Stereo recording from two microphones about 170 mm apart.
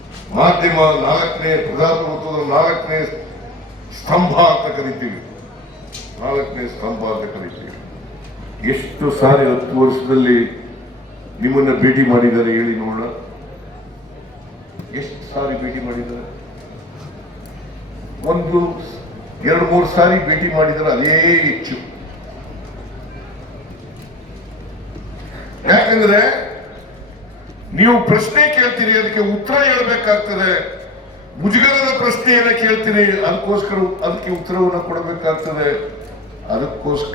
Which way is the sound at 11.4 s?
20° right (ahead or behind).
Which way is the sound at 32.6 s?
25° right (ahead or behind).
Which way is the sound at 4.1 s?
20° right (ahead or behind).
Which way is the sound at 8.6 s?
20° right (ahead or behind).